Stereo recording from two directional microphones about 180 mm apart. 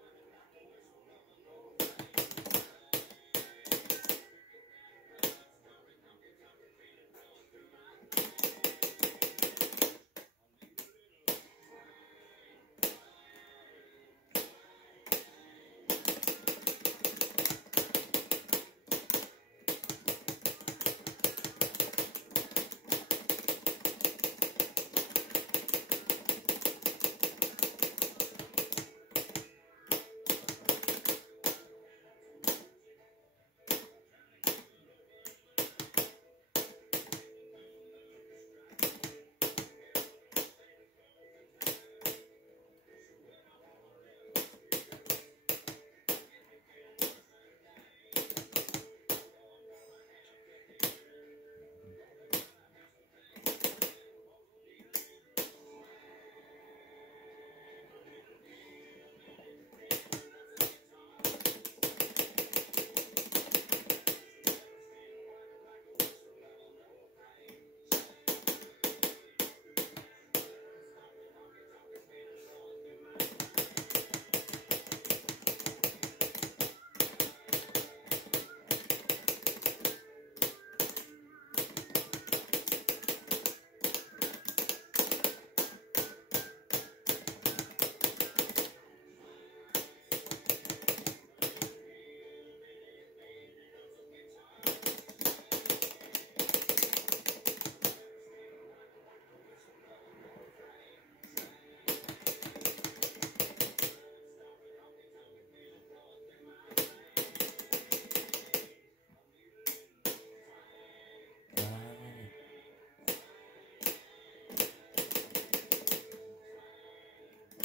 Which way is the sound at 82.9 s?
30° left (ahead or behind).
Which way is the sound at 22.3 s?
30° left (ahead or behind).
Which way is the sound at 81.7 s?
30° left (ahead or behind).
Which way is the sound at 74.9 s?
30° left (ahead or behind).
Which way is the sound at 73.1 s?
30° left (ahead or behind).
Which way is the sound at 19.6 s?
30° left (ahead or behind).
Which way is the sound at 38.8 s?
30° left (ahead or behind).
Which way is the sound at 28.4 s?
30° left (ahead or behind).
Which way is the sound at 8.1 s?
30° left (ahead or behind).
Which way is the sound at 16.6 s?
30° left (ahead or behind).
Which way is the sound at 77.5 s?
30° left (ahead or behind).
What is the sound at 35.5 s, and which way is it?
Music, 30° left (ahead or behind).